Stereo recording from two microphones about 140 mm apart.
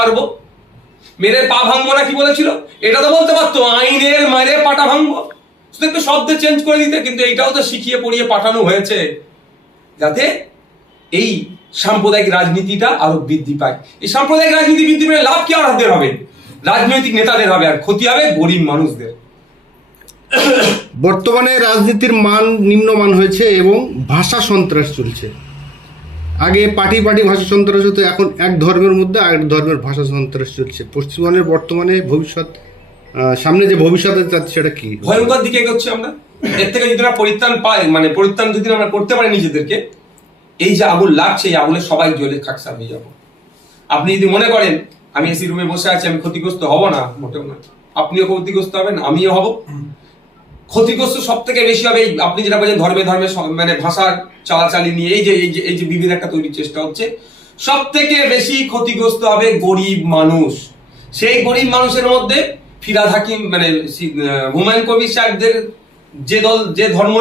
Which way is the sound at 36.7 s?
5° right (ahead or behind).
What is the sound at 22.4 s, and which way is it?
A man's voice, 70° right (ahead or behind).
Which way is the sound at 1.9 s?
5° right (ahead or behind).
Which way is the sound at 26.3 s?
60° right (ahead or behind).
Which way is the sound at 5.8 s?
5° right (ahead or behind).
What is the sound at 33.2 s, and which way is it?
A man's voice, 75° right (ahead or behind).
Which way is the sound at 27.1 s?
75° right (ahead or behind).